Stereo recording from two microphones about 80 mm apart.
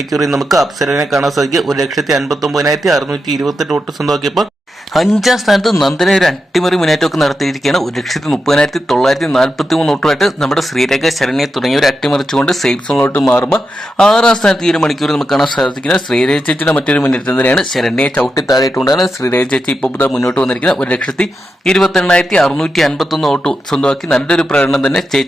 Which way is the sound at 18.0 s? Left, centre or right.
Centre.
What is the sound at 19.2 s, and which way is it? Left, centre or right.
Speech, left.